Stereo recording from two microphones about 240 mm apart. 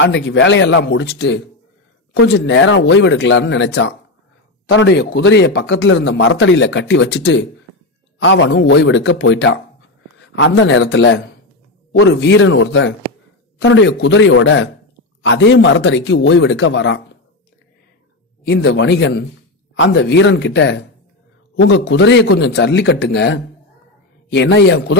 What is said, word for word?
அன்னைக்கு வேலையெல்லாம் முடிச்சுட்டு கொஞ்சம் நேரம் ஓய்வு எடுக்கலான்னு நினைச்சான். தன்னுடைய குதிரையை பக்கத்துல இருந்த மரத்தடியில கட்டி வச்சுட்டு அவனும் ஓய்வெடுக்க போயிட்டான். அந்த நேரத்துல ஒரு வீரன் ஒருத்தன் தன்னுடைய குதிரையோட அதே மரத்தடிக்கு ஓய்வெடுக்க வரான். இந்த வணிகன் அந்த வீரன் கிட்ட, உங்க குதிரையை கொஞ்சம் சல்லி கட்டுங்க, ஏன்னா என் குதிரை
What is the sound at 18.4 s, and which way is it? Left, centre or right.
Speech, left.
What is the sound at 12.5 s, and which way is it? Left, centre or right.
Speech, left.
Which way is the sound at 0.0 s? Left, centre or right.
Left.